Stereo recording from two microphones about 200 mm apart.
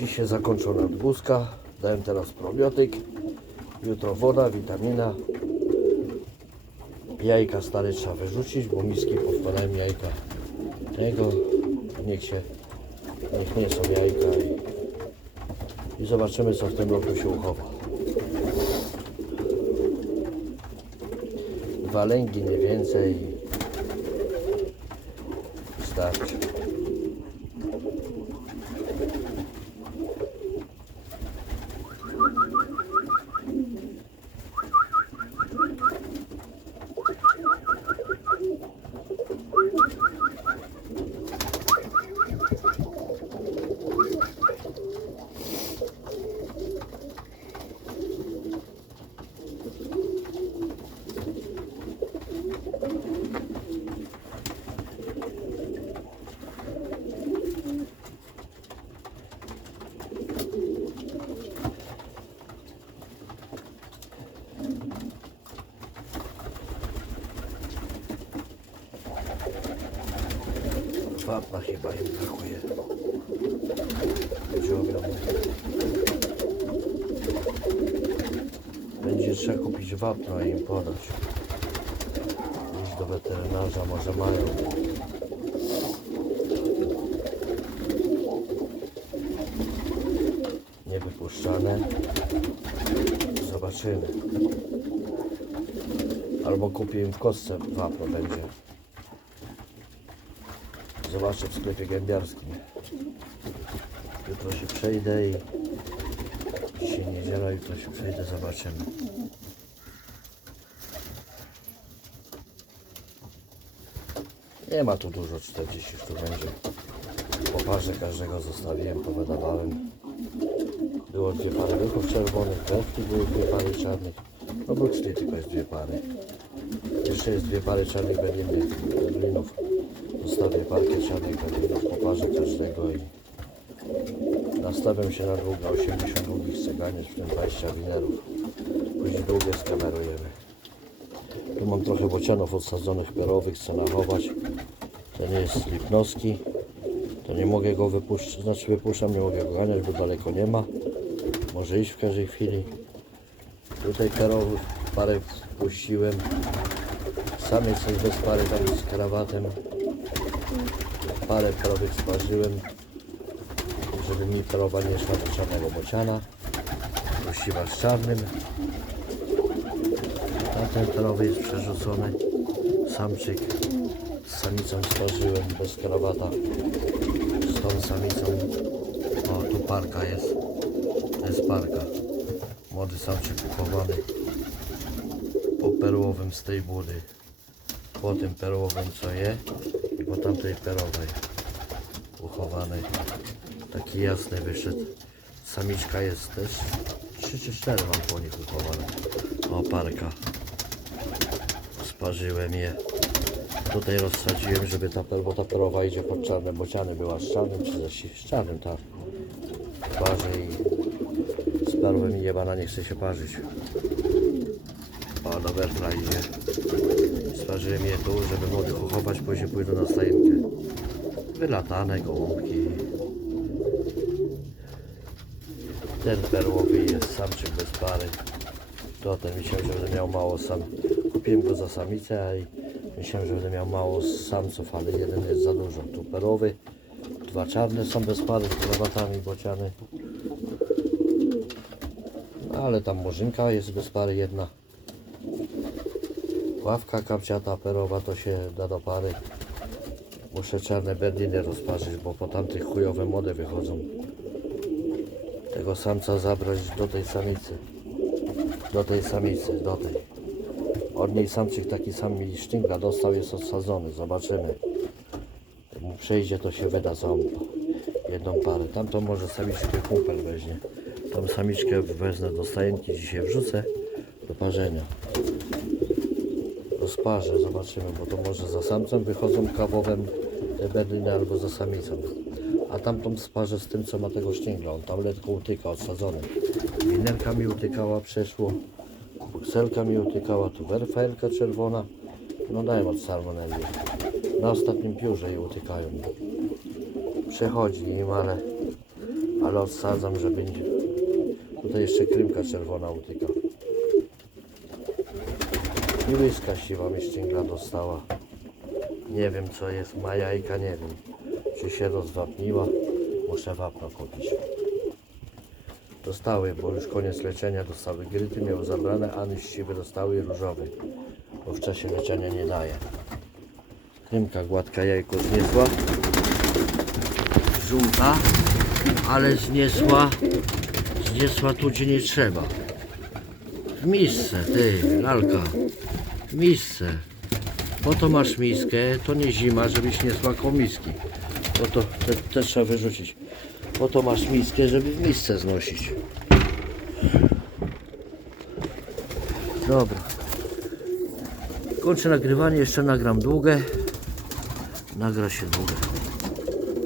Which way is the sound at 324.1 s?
25° left (ahead or behind).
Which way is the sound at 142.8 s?
30° left (ahead or behind).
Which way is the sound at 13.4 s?
20° left (ahead or behind).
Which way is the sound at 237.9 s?
20° left (ahead or behind).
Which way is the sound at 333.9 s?
30° left (ahead or behind).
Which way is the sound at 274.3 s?
25° left (ahead or behind).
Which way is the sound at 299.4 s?
20° left (ahead or behind).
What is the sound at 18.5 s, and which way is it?
Bird, 25° left (ahead or behind).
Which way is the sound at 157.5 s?
20° left (ahead or behind).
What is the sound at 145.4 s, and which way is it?
A man's voice, 30° left (ahead or behind).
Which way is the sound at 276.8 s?
20° left (ahead or behind).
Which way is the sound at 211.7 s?
20° left (ahead or behind).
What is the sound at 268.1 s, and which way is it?
Speech, 25° left (ahead or behind).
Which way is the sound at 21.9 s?
20° left (ahead or behind).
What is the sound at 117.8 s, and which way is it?
Speech, 20° left (ahead or behind).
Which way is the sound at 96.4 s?
20° left (ahead or behind).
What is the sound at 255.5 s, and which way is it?
Speech, 20° left (ahead or behind).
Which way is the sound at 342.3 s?
25° left (ahead or behind).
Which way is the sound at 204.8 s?
15° left (ahead or behind).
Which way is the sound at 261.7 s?
20° left (ahead or behind).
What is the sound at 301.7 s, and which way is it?
Speech, 20° left (ahead or behind).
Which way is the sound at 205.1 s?
30° left (ahead or behind).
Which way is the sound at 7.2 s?
20° left (ahead or behind).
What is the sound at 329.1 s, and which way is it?
Speech, 20° left (ahead or behind).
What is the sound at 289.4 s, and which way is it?
Speech, 25° left (ahead or behind).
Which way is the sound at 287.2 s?
15° left (ahead or behind).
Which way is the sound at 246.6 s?
20° left (ahead or behind).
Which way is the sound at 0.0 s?
15° left (ahead or behind).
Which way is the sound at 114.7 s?
15° left (ahead or behind).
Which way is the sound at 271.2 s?
10° left (ahead or behind).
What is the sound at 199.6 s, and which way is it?
Speech, 5° left (ahead or behind).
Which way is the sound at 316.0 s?
15° left (ahead or behind).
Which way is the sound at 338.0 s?
30° left (ahead or behind).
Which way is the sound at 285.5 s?
30° left (ahead or behind).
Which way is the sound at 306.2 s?
20° left (ahead or behind).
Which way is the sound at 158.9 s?
20° left (ahead or behind).